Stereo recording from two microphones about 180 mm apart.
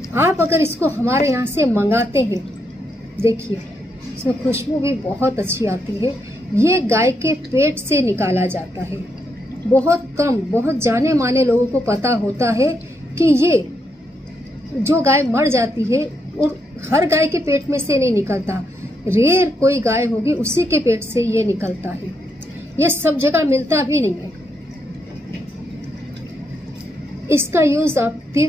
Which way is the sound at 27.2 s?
15° right (ahead or behind).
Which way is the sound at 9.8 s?
15° right (ahead or behind).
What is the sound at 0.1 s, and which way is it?
A woman's voice, 15° right (ahead or behind).